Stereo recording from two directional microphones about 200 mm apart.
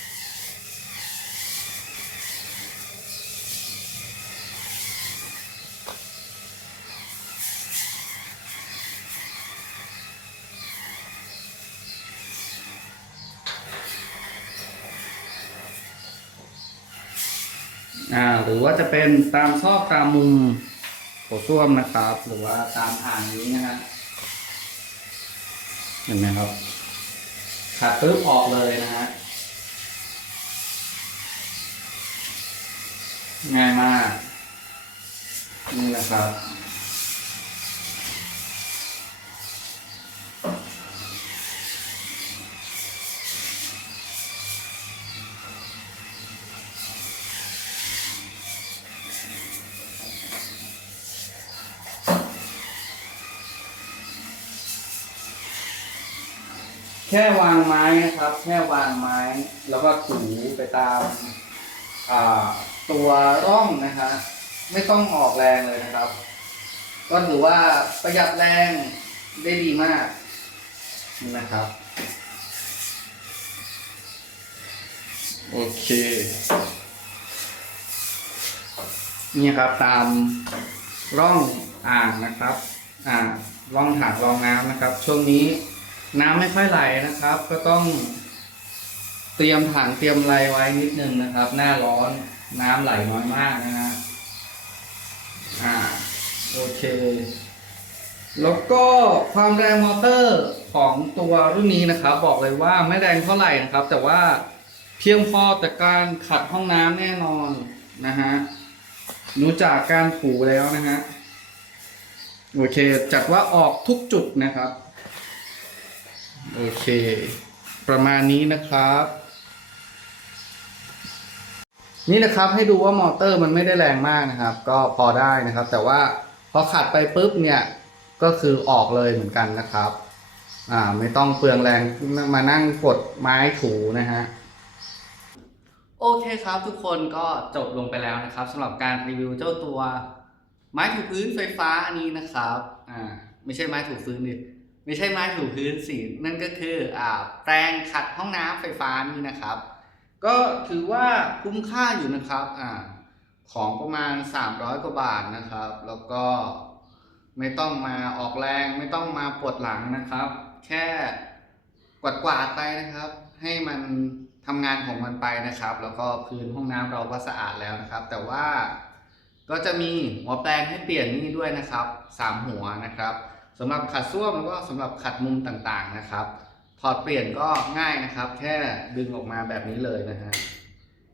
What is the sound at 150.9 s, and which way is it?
A man's voice, centre (ahead or behind).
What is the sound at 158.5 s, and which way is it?
A man's voice, centre (ahead or behind).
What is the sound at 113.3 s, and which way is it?
Speech, 55° right (ahead or behind).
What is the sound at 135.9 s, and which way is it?
A man's voice, centre (ahead or behind).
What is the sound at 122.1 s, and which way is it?
Speech, 15° right (ahead or behind).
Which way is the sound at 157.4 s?
Centre (ahead or behind).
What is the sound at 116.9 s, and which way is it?
Speech, 60° right (ahead or behind).